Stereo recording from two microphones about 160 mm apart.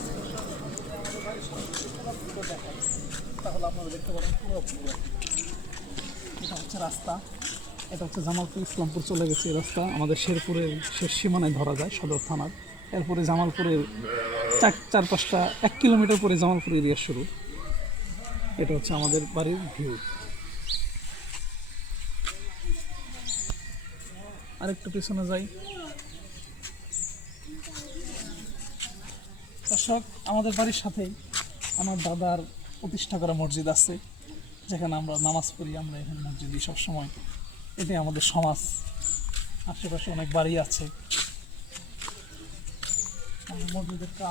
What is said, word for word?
তাহলে আপনারা দেখতে পারেন পুরো এটা হচ্ছে রাস্তা, এটা হচ্ছে জামালপুর ইসলামপুর চলে গেছে এই রাস্তা, আমাদের শেরপুরের শেষ সীমানায় ধরা যায় সদর থানার। এরপরে জামালপুরের চার চার পাঁচটা এক কিলোমিটার পরে জামালপুর এরিয়া শুরু। এটা হচ্ছে আমাদের বাড়ির ভিউ। আরেকটু পিছনে যাই। দর্শক, আমাদের বাড়ির সাথেই আমার দাদার প্রতিষ্ঠা করা মসজিদ আছে, যেখানে আমরা নামাজ পড়ি। আমরা এখানে মসজিদে সবসময়, এটাই আমাদের সমাজ। আশেপাশে অনেক বাড়ি আছে। মসজিদের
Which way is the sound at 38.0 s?
45° left (ahead or behind).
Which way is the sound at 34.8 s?
25° left (ahead or behind).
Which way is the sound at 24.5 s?
25° right (ahead or behind).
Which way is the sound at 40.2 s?
25° left (ahead or behind).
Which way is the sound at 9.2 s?
30° right (ahead or behind).